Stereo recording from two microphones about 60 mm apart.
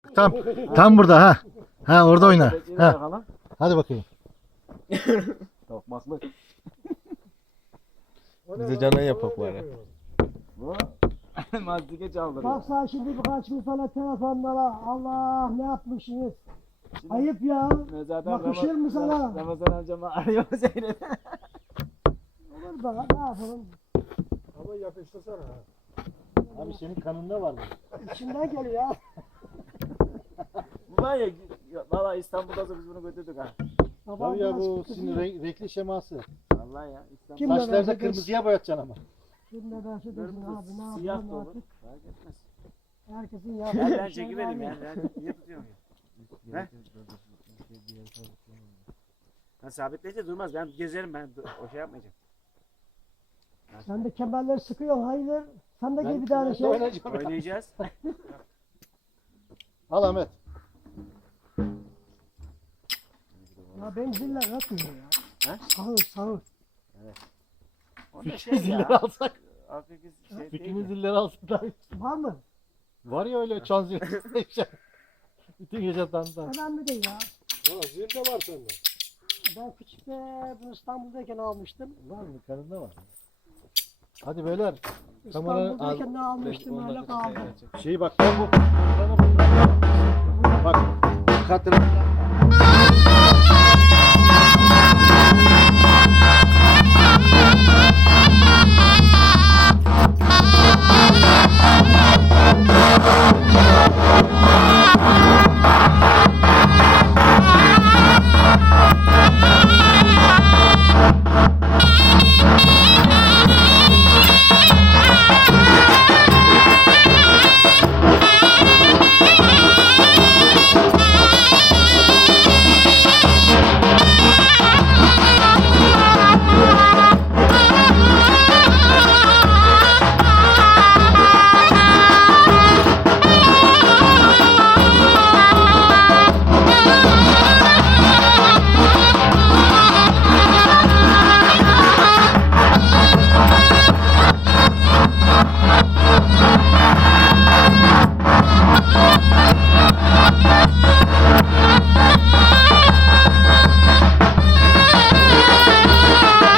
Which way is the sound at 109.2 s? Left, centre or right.
Centre.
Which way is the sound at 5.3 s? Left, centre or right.
Centre.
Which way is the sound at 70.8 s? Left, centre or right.
Right.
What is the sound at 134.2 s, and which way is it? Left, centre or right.
Music, centre.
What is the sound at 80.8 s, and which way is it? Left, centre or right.
Speech, centre.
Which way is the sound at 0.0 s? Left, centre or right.
Centre.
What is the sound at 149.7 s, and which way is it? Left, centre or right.
Music, centre.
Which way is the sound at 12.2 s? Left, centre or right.
Centre.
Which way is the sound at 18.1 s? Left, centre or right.
Centre.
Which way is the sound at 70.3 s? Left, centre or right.
Centre.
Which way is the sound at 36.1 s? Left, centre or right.
Centre.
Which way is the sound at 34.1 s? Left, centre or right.
Centre.